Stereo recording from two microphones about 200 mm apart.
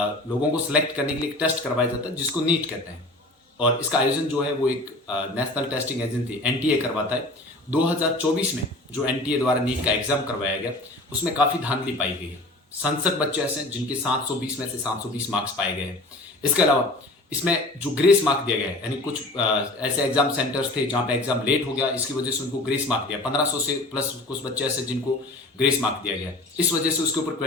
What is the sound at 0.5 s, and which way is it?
A man's voice, 5° right (ahead or behind).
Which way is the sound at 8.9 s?
5° right (ahead or behind).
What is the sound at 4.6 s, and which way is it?
A man's voice, 5° right (ahead or behind).